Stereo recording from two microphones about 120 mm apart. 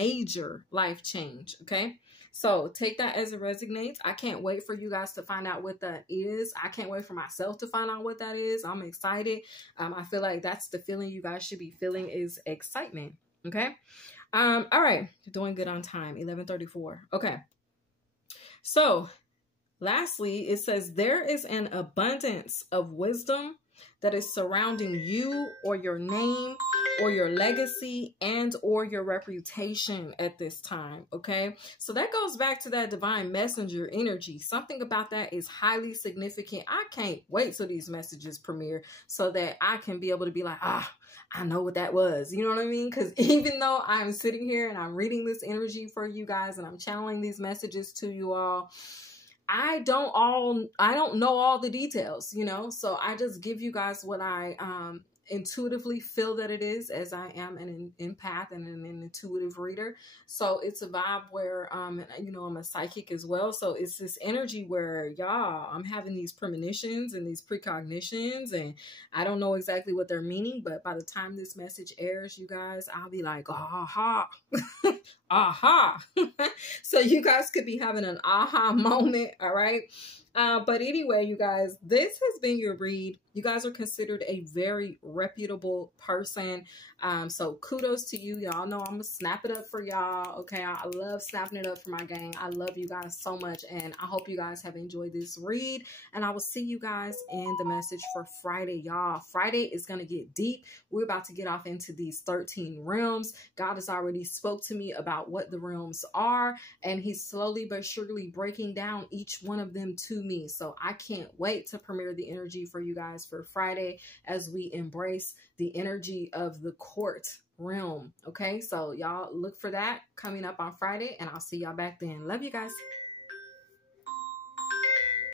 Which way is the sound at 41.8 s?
25° left (ahead or behind).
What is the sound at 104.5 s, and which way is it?
Speech, 15° left (ahead or behind).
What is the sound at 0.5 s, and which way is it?
Speech, 35° left (ahead or behind).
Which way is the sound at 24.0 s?
50° left (ahead or behind).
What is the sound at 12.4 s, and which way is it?
Speech, 15° left (ahead or behind).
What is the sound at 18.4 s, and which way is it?
Speech, 50° left (ahead or behind).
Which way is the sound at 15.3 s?
55° left (ahead or behind).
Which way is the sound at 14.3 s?
30° left (ahead or behind).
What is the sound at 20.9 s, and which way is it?
Speech, 60° left (ahead or behind).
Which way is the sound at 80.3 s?
55° left (ahead or behind).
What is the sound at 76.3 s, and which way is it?
A woman's voice, 70° left (ahead or behind).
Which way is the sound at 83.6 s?
40° left (ahead or behind).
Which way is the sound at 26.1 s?
30° left (ahead or behind).